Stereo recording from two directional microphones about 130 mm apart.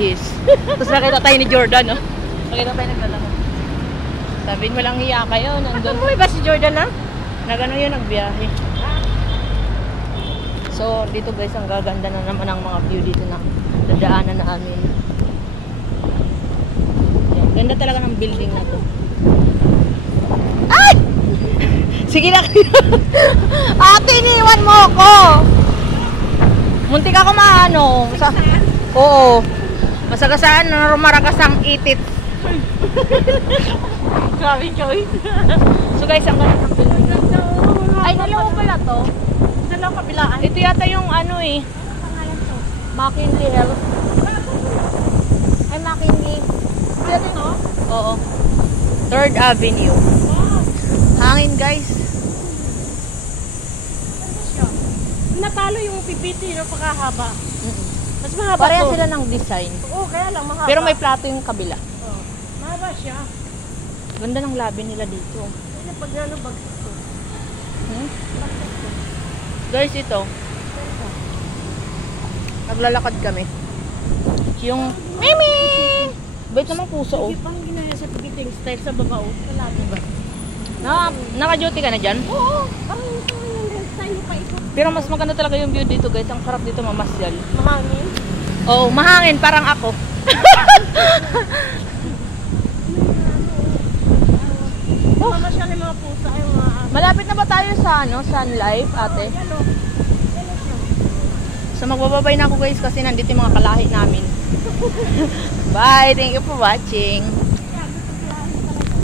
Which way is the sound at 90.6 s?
20° left (ahead or behind).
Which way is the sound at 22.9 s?
30° left (ahead or behind).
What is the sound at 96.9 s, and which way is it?
Speech, 25° left (ahead or behind).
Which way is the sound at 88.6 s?
30° left (ahead or behind).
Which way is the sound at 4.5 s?
25° left (ahead or behind).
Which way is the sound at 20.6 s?
25° left (ahead or behind).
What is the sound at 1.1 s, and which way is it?
Speech, 25° left (ahead or behind).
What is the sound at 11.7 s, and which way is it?
Speech, 15° left (ahead or behind).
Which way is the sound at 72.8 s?
20° left (ahead or behind).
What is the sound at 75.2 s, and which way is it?
Speech, 35° left (ahead or behind).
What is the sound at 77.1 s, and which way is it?
Speech, 45° left (ahead or behind).